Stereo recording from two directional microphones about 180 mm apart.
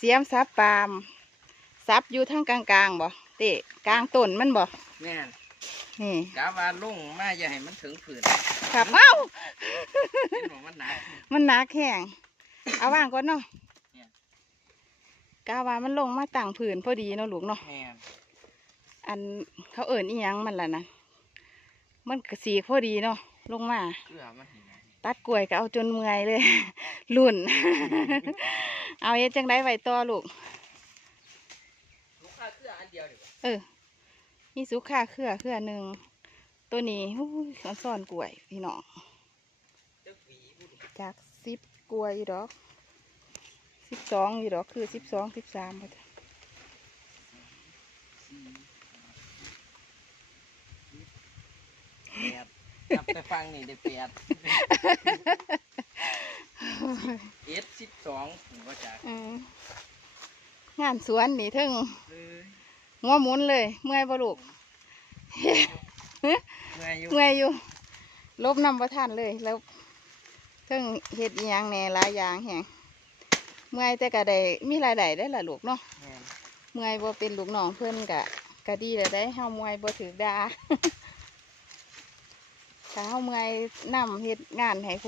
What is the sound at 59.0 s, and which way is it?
Speech, 15° left (ahead or behind).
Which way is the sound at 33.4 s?
5° left (ahead or behind).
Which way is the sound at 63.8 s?
15° left (ahead or behind).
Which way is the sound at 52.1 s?
10° left (ahead or behind).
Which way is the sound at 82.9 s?
20° left (ahead or behind).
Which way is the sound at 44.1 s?
10° left (ahead or behind).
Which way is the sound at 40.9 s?
15° left (ahead or behind).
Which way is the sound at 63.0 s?
15° left (ahead or behind).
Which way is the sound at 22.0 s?
5° left (ahead or behind).